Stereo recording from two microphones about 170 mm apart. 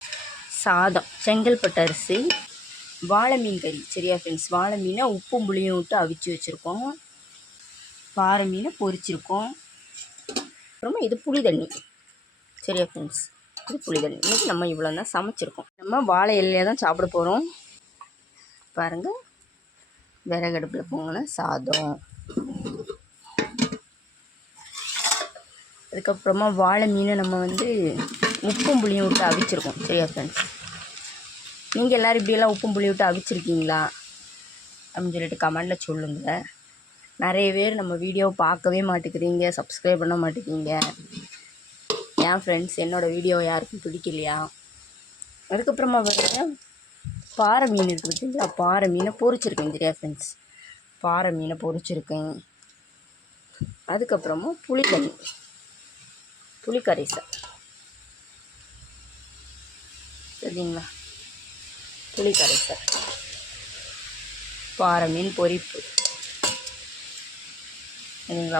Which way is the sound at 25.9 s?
30° left (ahead or behind).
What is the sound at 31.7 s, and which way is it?
Speech, 15° left (ahead or behind).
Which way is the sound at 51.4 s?
10° left (ahead or behind).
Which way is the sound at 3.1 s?
15° left (ahead or behind).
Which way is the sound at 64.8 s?
Centre (ahead or behind).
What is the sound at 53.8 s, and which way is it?
Speech, 25° left (ahead or behind).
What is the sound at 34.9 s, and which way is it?
Speech, 10° left (ahead or behind).